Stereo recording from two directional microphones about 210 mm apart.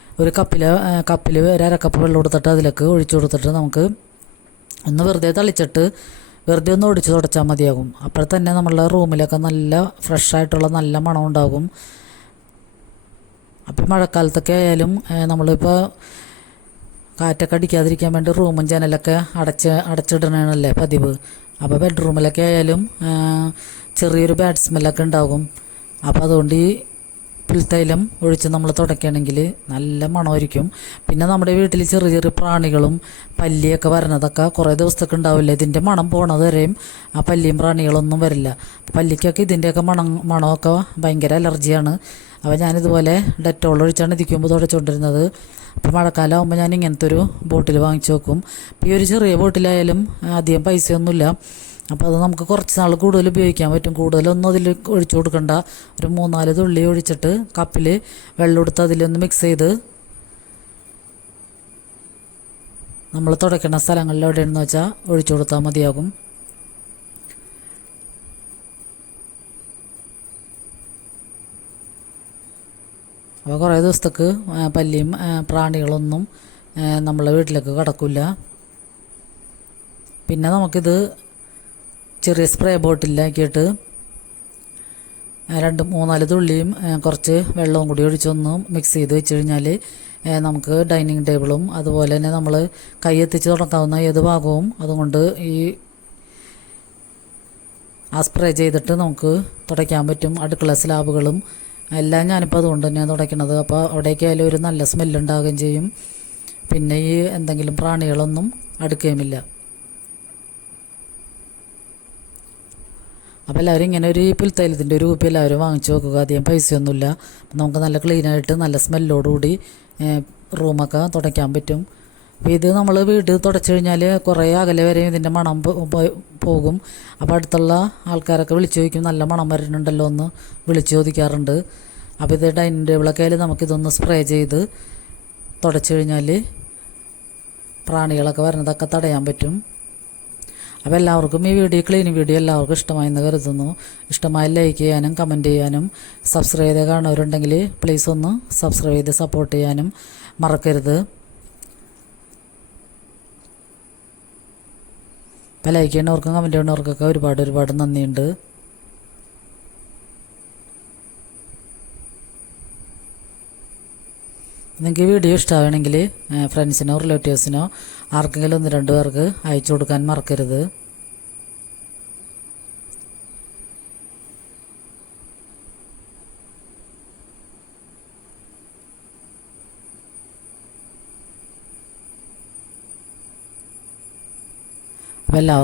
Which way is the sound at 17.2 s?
50° left (ahead or behind).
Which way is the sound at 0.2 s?
50° left (ahead or behind).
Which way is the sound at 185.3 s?
50° left (ahead or behind).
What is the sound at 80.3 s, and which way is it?
Speech, 50° left (ahead or behind).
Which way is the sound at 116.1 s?
50° left (ahead or behind).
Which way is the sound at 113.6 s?
50° left (ahead or behind).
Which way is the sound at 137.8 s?
50° left (ahead or behind).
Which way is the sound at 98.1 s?
50° left (ahead or behind).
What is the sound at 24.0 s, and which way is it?
A man's voice, 50° left (ahead or behind).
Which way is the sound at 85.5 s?
50° left (ahead or behind).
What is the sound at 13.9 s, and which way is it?
Speech, 50° left (ahead or behind).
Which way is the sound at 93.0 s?
50° left (ahead or behind).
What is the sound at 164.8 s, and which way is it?
Speech, 50° left (ahead or behind).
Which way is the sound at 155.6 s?
50° left (ahead or behind).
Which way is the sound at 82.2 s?
50° left (ahead or behind).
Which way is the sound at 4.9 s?
50° left (ahead or behind).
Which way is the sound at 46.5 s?
50° left (ahead or behind).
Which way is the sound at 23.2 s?
50° left (ahead or behind).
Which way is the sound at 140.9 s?
50° left (ahead or behind).